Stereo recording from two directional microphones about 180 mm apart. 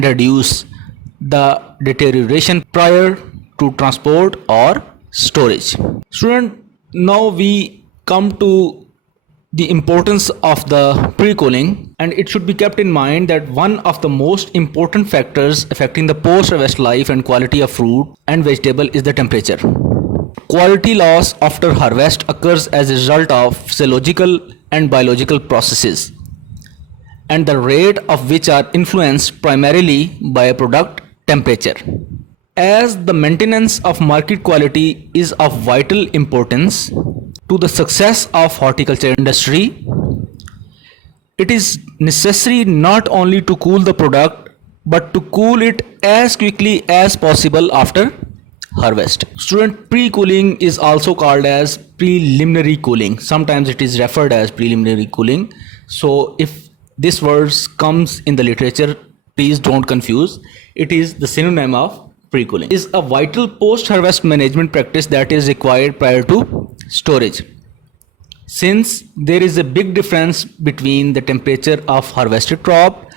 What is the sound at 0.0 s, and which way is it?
A man's voice, 50° right (ahead or behind).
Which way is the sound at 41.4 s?
50° right (ahead or behind).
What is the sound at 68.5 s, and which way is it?
Speech, 50° right (ahead or behind).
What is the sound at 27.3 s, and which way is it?
Speech, 50° right (ahead or behind).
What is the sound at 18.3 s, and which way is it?
Speech, 55° right (ahead or behind).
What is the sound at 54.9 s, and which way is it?
Speech, 50° right (ahead or behind).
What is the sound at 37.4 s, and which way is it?
Speech, 50° right (ahead or behind).